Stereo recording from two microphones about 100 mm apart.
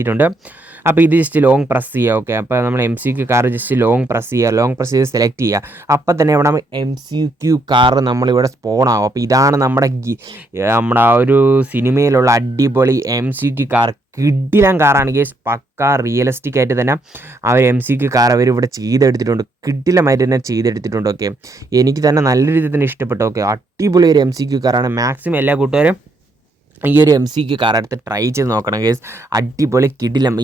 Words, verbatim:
ിട്ടുണ്ട് അപ്പോൾ ഇത് just long press ചെയ്യുക. ഓക്കെ, അപ്പോൾ നമ്മൾ M C Q car just long press ചെയ്യുക. ലോങ് പ്രസ് ചെയ്ത് സെലക്ട് ചെയ്യുക. അപ്പോൾ തന്നെ ഇവിടെ എം സി ക്യൂ കാർ നമ്മളിവിടെ സ്പോൺ ആകും. അപ്പോൾ ഇതാണ് നമ്മുടെ നമ്മുടെ ആ ഒരു സിനിമയിലുള്ള അടിപൊളി എം സി ക്യൂ കാർ. കിഡിലൻ കാറാണെങ്കിൽ പക്ക റിയലിസ്റ്റിക് ആയിട്ട് തന്നെ ആ ഒരു എം സി ക്യൂ കാർ അവർ ഇവിടെ ചെയ്തെടുത്തിട്ടുണ്ട്. കിഡിലമായിട്ട് തന്നെ ചെയ്തെടുത്തിട്ടുണ്ട്. ഓക്കെ, എനിക്ക് തന്നെ നല്ല രീതിയിൽ തന്നെ ഇഷ്ടപ്പെട്ടു. ഓക്കെ, അടിപൊളി ഒരു എം സി ക്യൂ കാറാണ്. മാക്സിമം എല്ലാ കൂട്ടുകാരും ഈ ഒരു എം സി ക്യൂ കാർ എടുത്ത് ട്രൈ ചെയ്ത് നോക്കണം ഗൈസ്. അടിപൊളി കിഡിലം.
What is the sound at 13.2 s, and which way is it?
Speech, 20° right (ahead or behind).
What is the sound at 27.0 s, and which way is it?
Speech, 40° right (ahead or behind).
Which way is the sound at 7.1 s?
50° right (ahead or behind).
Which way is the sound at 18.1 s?
35° right (ahead or behind).